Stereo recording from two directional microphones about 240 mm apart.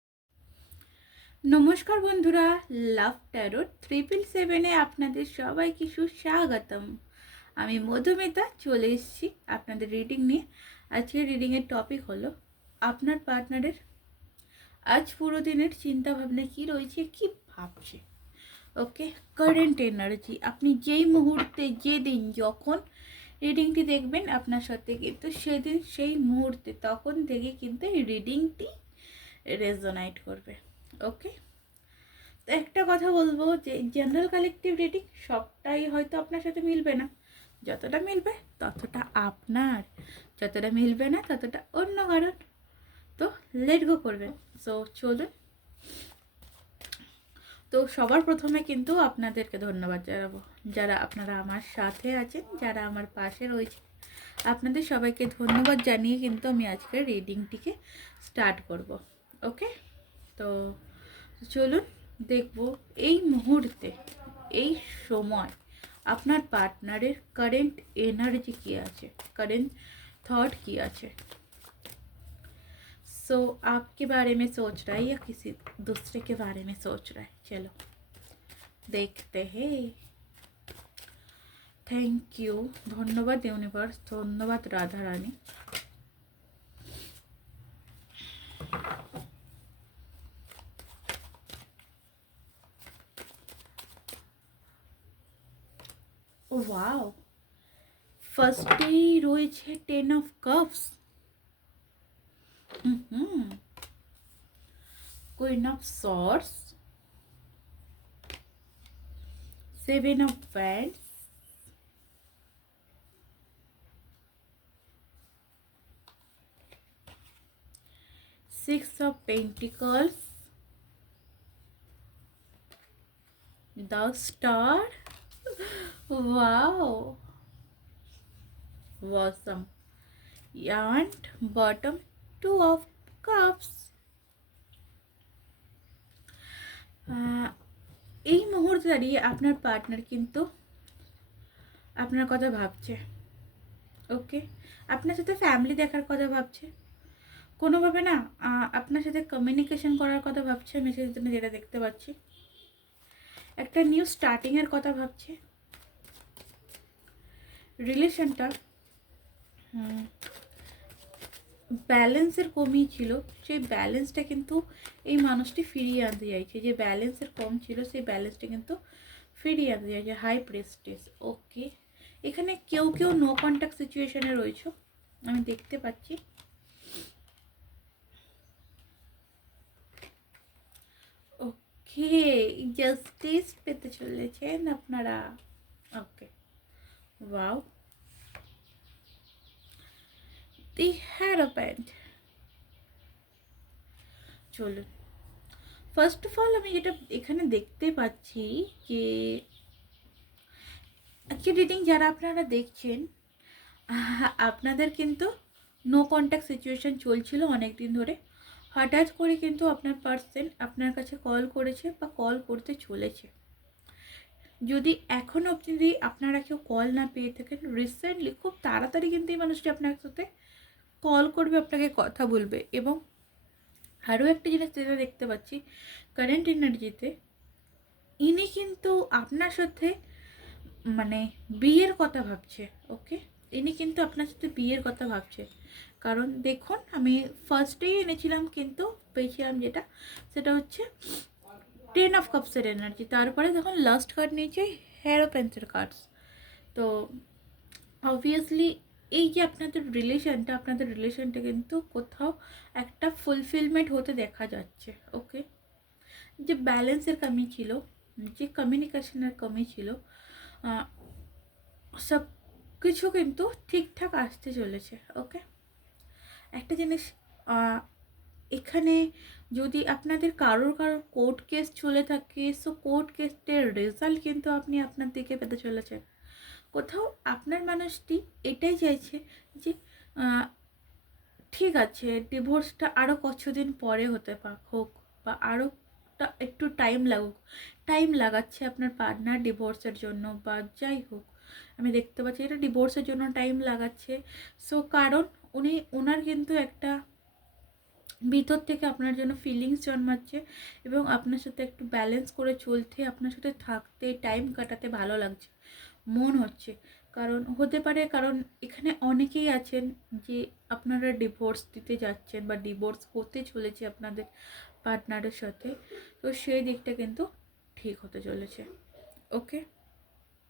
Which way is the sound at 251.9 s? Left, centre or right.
Right.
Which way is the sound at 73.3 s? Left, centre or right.
Right.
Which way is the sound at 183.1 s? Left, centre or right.
Right.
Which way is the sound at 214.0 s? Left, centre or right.
Right.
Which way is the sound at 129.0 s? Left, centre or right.
Right.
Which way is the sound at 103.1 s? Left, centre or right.
Right.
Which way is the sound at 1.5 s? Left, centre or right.
Right.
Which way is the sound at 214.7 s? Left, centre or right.
Right.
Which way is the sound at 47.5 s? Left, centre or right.
Right.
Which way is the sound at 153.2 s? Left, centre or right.
Right.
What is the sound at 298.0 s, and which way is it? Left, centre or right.
Speech, right.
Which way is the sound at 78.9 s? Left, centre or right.
Right.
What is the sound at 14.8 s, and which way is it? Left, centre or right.
Speech, right.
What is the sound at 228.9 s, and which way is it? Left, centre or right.
A woman's voice, right.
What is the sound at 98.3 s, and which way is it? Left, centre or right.
Speech, right.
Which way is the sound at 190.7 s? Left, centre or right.
Right.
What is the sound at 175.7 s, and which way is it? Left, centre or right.
Speech, right.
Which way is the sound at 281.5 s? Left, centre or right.
Right.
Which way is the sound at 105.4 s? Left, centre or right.
Right.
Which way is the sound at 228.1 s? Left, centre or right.
Right.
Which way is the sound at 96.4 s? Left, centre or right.
Right.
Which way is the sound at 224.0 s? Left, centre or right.
Right.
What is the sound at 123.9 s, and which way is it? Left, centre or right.
Speech, right.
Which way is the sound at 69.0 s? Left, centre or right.
Right.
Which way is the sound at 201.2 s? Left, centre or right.
Right.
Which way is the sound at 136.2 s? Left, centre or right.
Right.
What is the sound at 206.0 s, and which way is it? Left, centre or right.
Speech, right.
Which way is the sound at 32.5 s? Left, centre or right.
Right.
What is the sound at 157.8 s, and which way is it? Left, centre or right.
Speech, right.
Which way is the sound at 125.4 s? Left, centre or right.
Right.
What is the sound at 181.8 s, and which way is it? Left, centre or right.
Speech, right.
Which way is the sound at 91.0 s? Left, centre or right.
Right.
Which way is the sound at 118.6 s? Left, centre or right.
Right.